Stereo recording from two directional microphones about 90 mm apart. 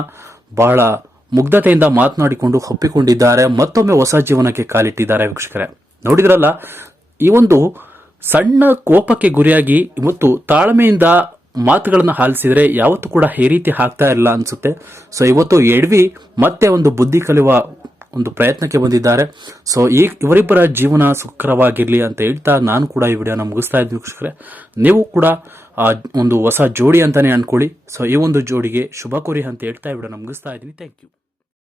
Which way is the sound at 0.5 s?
30° right (ahead or behind).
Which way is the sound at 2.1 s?
30° right (ahead or behind).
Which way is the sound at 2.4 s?
40° right (ahead or behind).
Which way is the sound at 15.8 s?
30° right (ahead or behind).